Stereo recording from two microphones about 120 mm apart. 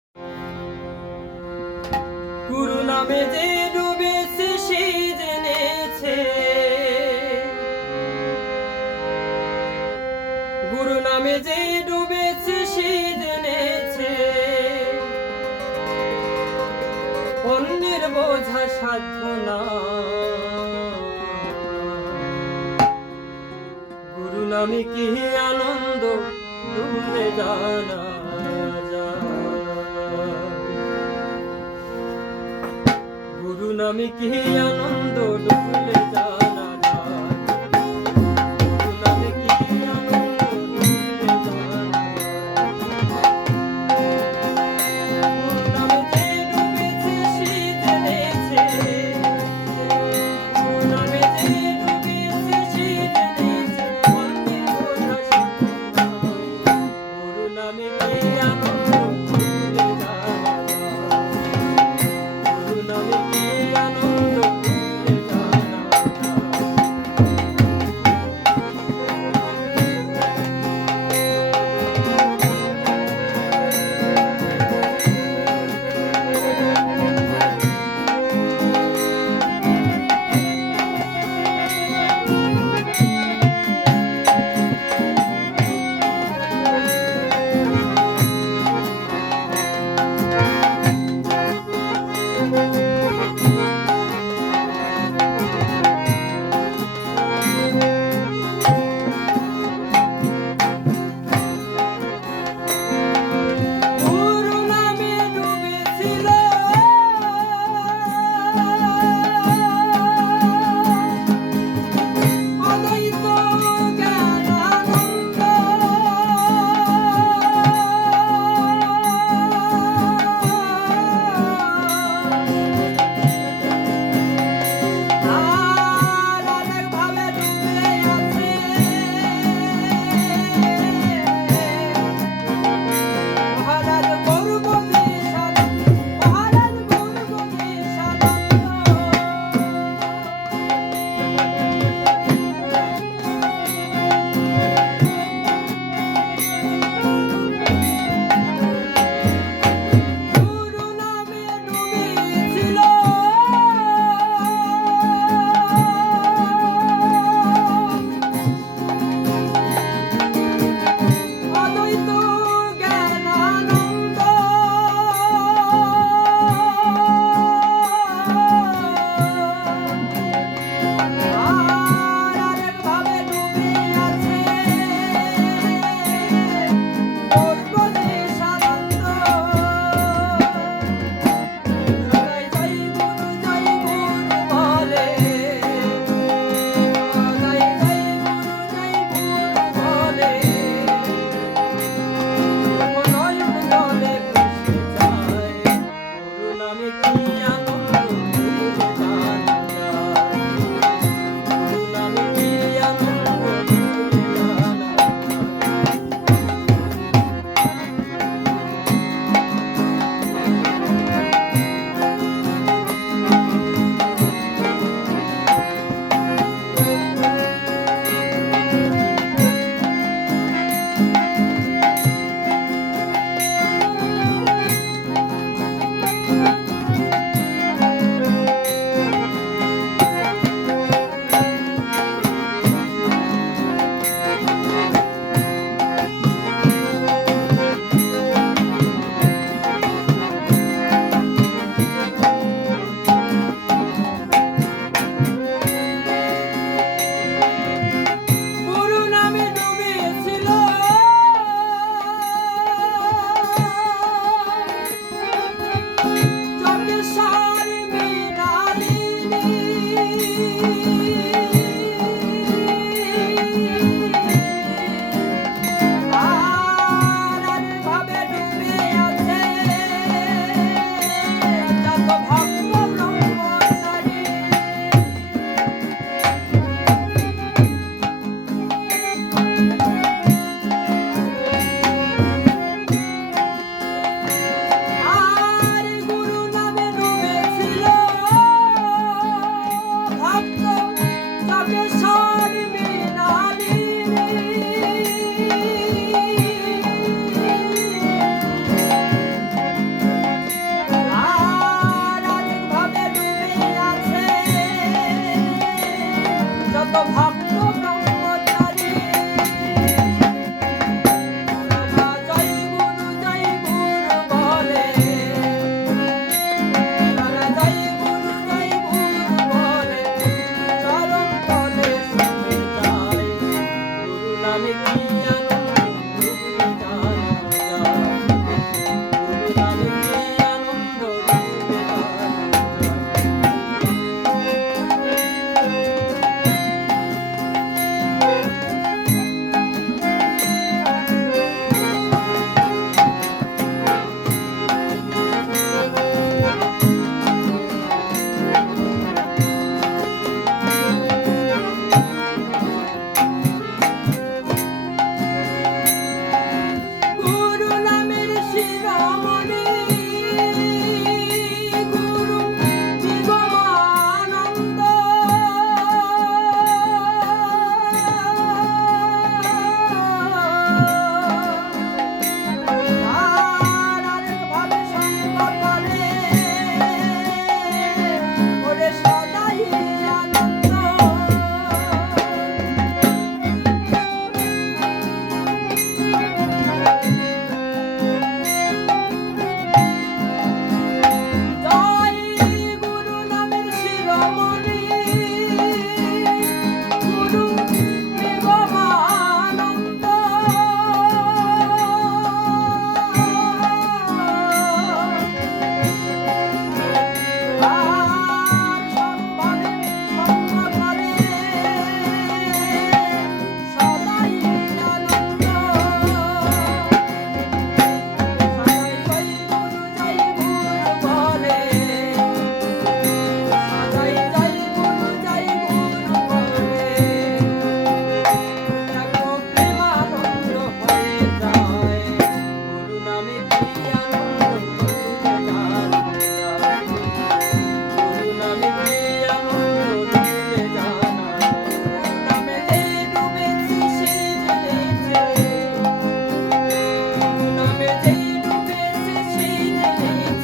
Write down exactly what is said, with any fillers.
গুরু নামে যে ডুবেছে সে জেনেছে, গুরু নামে যে ডুবেছে সে জেনেছে, অন্যের বোঝা সাধ্য না। গুরু নামে কি আনন্দ ডুবে জানা গুরু নামে কি আনন্দ ডুবলে জানা যায়, গুরু নামে কি আনন্দ ডুবলে জানা যায়। গুরু নামে যে ডুবেছে সে জেনেছে, গুরু নামে যে ডুবেছে সে জেনেছে, অন্যের বোঝা সাধ্য না। গুরু নামে কি আনন্দ ডুবলে জানা যায়, গুরু নামে কি আনন্দ ডুবলে জানা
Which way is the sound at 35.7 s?
35° right (ahead or behind).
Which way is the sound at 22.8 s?
35° right (ahead or behind).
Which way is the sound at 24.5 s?
20° left (ahead or behind).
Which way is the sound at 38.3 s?
30° right (ahead or behind).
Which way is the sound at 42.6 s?
35° right (ahead or behind).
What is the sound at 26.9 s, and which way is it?
Music, 25° left (ahead or behind).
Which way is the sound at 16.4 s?
25° left (ahead or behind).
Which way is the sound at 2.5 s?
25° left (ahead or behind).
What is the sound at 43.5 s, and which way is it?
Music, 35° left (ahead or behind).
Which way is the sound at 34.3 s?
25° left (ahead or behind).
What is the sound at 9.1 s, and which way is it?
Music, 20° left (ahead or behind).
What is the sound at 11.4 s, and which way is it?
Music, 25° left (ahead or behind).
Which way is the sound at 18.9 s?
20° left (ahead or behind).